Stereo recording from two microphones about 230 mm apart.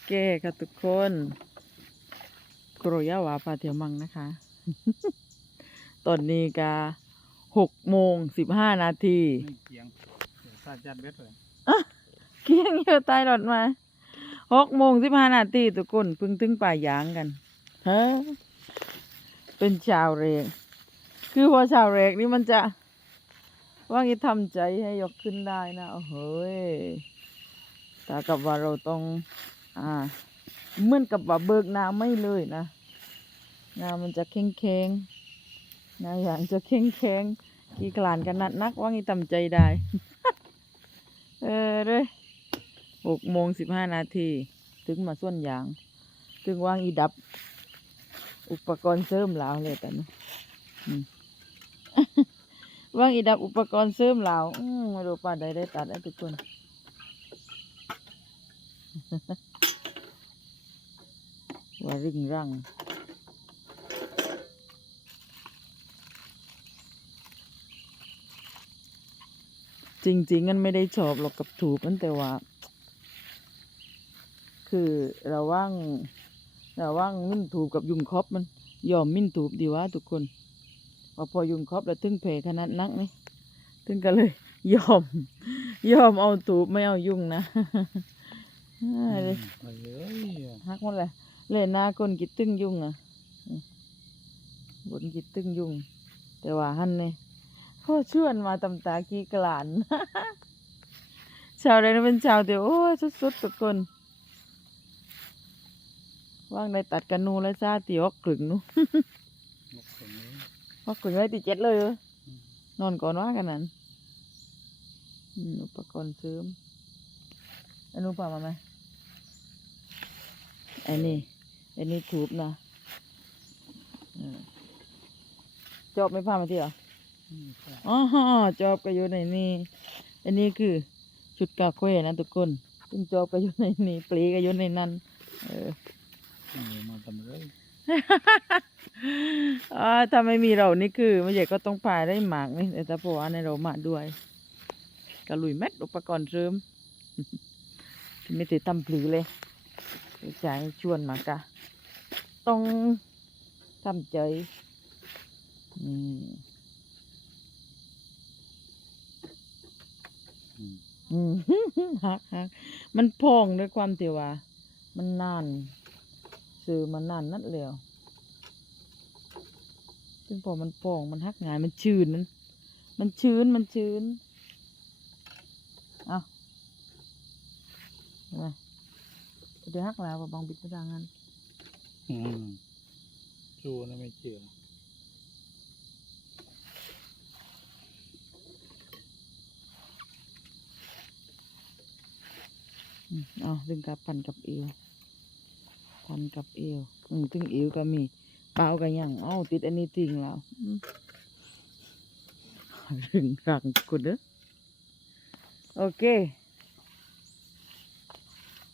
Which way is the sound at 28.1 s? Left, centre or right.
Centre.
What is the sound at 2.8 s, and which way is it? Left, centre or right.
Speech, centre.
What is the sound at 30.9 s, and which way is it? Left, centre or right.
Speech, centre.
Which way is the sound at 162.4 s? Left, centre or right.
Left.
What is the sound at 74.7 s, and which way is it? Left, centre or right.
Speech, centre.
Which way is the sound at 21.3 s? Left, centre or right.
Centre.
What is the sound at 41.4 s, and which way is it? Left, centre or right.
Speech, centre.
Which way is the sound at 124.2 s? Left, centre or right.
Centre.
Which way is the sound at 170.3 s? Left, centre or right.
Centre.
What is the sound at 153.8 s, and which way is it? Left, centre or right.
Speech, left.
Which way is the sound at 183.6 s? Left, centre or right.
Centre.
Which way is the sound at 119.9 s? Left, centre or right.
Right.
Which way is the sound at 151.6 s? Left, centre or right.
Right.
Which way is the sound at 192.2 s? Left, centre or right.
Right.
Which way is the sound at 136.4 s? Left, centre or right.
Right.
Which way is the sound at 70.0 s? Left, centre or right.
Centre.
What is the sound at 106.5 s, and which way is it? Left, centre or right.
Speech, centre.